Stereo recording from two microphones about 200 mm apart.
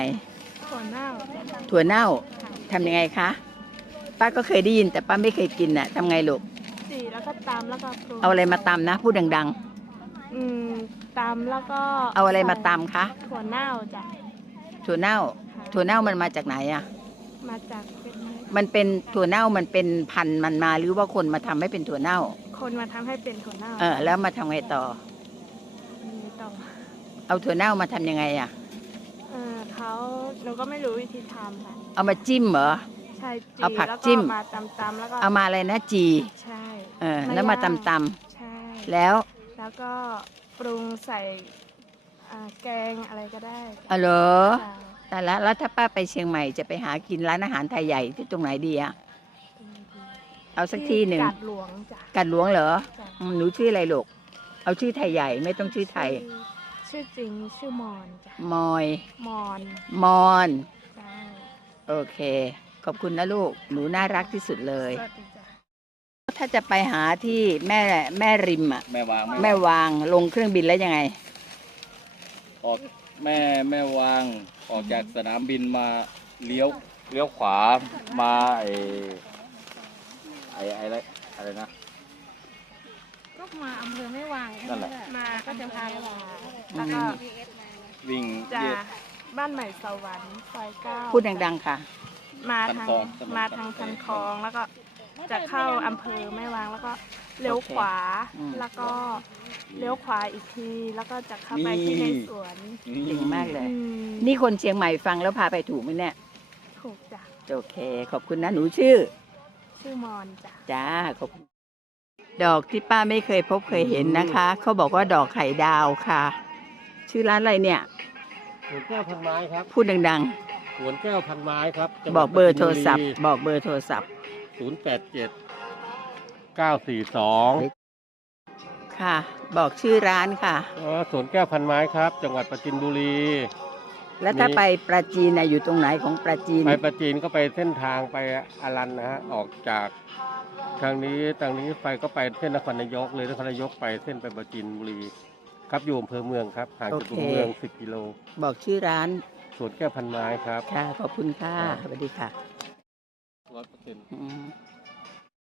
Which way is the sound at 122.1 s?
Centre (ahead or behind).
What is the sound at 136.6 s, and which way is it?
Speech, 5° left (ahead or behind).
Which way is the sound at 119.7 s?
Centre (ahead or behind).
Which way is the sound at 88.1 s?
50° left (ahead or behind).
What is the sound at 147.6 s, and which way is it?
Speech, 10° left (ahead or behind).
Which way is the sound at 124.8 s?
35° right (ahead or behind).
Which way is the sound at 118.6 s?
50° right (ahead or behind).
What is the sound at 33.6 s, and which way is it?
Speech, centre (ahead or behind).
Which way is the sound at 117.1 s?
10° right (ahead or behind).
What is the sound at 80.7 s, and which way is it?
Speech, centre (ahead or behind).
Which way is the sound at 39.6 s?
15° left (ahead or behind).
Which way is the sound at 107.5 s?
5° right (ahead or behind).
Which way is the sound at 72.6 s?
55° left (ahead or behind).